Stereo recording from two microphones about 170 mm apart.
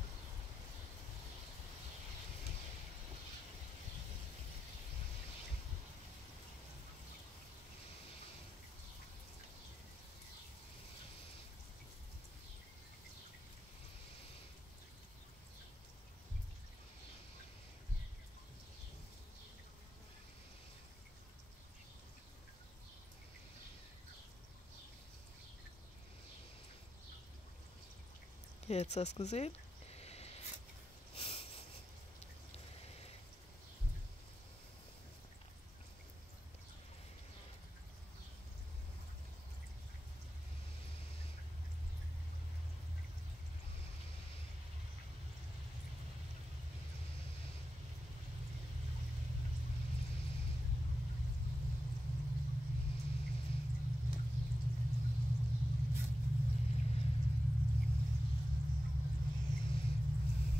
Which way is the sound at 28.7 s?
40° left (ahead or behind).